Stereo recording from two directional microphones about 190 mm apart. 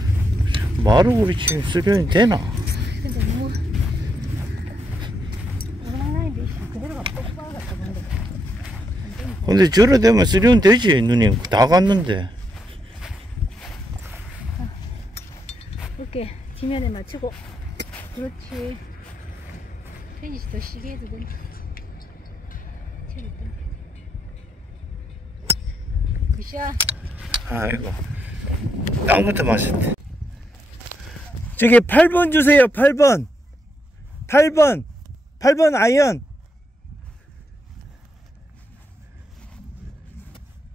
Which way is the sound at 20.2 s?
45° right (ahead or behind).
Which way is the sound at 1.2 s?
25° right (ahead or behind).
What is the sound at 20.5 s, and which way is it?
Speech, 45° right (ahead or behind).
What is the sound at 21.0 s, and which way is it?
Vehicle, 50° left (ahead or behind).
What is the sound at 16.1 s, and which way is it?
A woman's voice, 30° left (ahead or behind).